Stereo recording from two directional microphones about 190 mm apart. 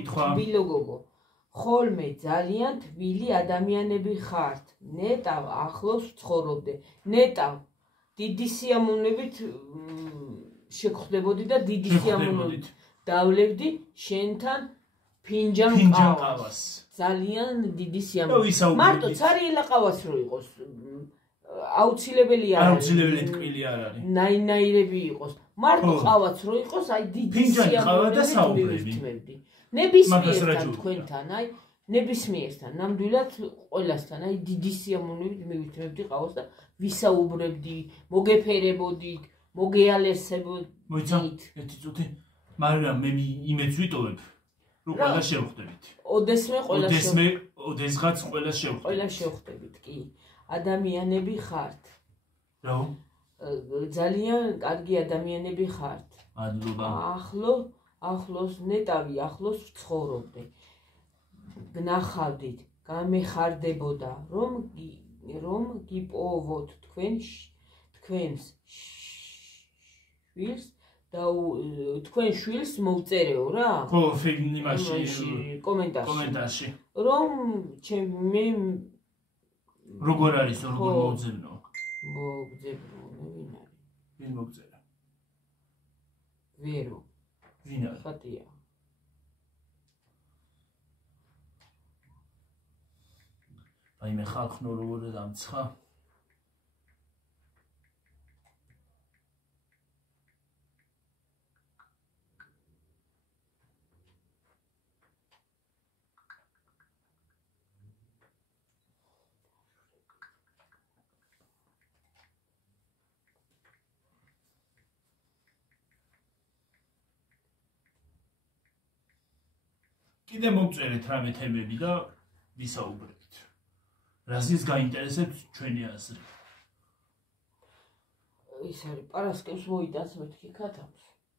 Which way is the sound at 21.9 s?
20° left (ahead or behind).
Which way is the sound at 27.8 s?
25° right (ahead or behind).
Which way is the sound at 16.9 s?
20° left (ahead or behind).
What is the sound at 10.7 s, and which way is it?
Speech, 20° left (ahead or behind).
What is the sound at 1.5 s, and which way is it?
Speech, 20° left (ahead or behind).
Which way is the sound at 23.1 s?
25° right (ahead or behind).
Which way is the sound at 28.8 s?
20° left (ahead or behind).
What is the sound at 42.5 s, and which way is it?
A man's voice, 25° right (ahead or behind).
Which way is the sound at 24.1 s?
20° left (ahead or behind).